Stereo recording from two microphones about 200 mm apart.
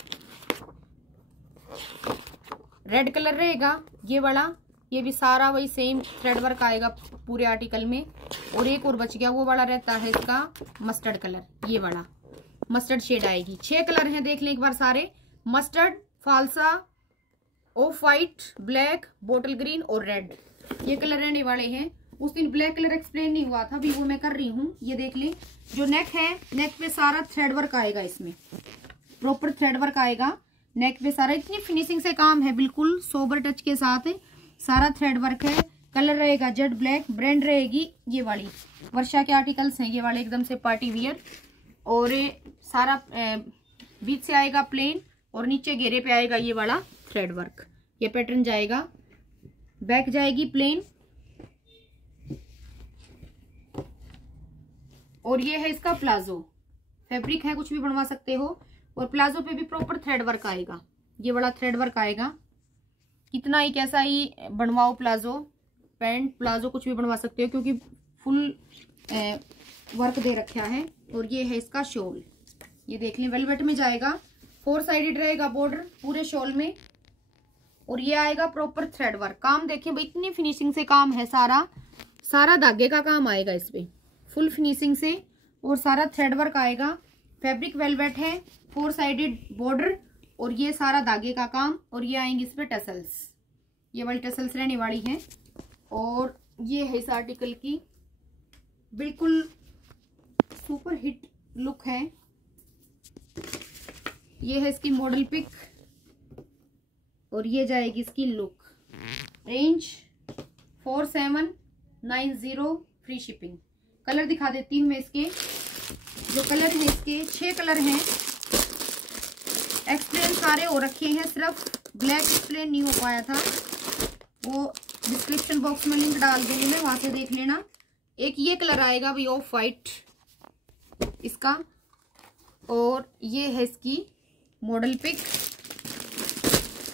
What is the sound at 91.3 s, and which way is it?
Speech, 5° left (ahead or behind).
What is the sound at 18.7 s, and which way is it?
A woman's voice, 60° right (ahead or behind).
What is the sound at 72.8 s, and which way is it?
A woman's voice, 10° right (ahead or behind).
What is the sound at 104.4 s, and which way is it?
A woman's voice, 15° right (ahead or behind).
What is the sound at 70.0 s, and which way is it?
A woman's voice, 20° right (ahead or behind).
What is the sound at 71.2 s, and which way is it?
Speech, centre (ahead or behind).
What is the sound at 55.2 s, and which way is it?
A woman's voice, centre (ahead or behind).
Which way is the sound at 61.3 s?
5° right (ahead or behind).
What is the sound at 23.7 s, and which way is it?
A woman's voice, 50° right (ahead or behind).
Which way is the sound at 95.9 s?
15° right (ahead or behind).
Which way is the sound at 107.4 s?
35° right (ahead or behind).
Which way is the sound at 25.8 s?
15° right (ahead or behind).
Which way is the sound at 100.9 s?
15° right (ahead or behind).